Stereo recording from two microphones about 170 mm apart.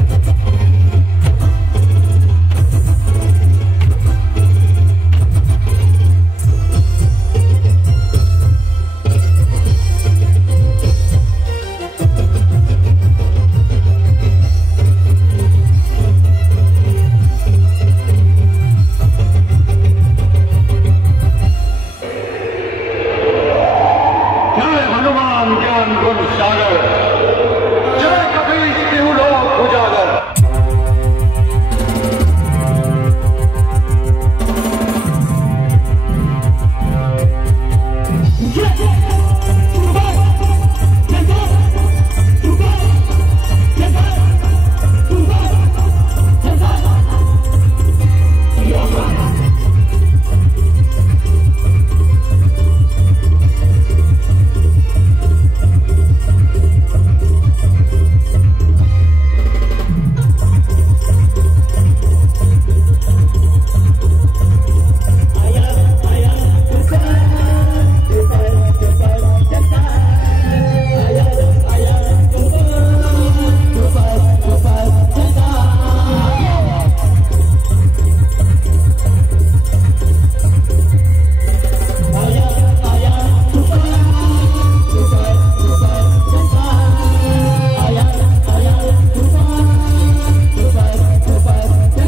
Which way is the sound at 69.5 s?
55° left (ahead or behind).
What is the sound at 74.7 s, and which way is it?
Music, centre (ahead or behind).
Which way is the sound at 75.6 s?
25° right (ahead or behind).